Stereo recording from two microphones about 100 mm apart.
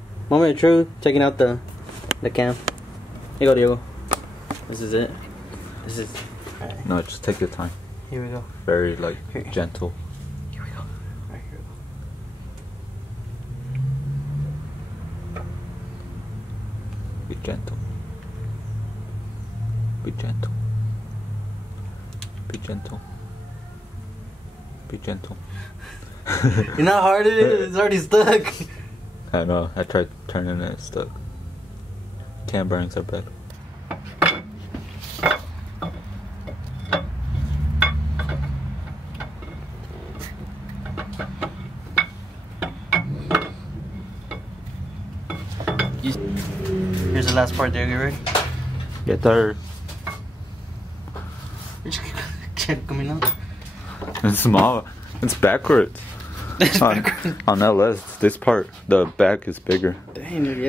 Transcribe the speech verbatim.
Moment of truth, checking out the the cam. Here you go, Diego. This is it. This is right. No, just take your time. Here we go. Very like here. Gentle. Here we go. Right, here we go. Be gentle. Be gentle. Be gentle. Be gentle. You know how hard it is? It's already stuck. I know. I tried turning it, it's stuck. Cam bearings are bad. Here's the last part there, you ready? Yes, sir. Coming out. It's small. It's backwards. It's on, backwards. On L S, this part, the back is bigger. Dang, dude.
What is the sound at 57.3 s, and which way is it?
Speech, 30° left (ahead or behind).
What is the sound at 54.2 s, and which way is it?
Speech, 20° left (ahead or behind).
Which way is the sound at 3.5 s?
35° left (ahead or behind).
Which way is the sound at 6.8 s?
25° left (ahead or behind).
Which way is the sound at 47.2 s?
Centre (ahead or behind).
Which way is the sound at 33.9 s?
15° right (ahead or behind).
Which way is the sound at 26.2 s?
25° left (ahead or behind).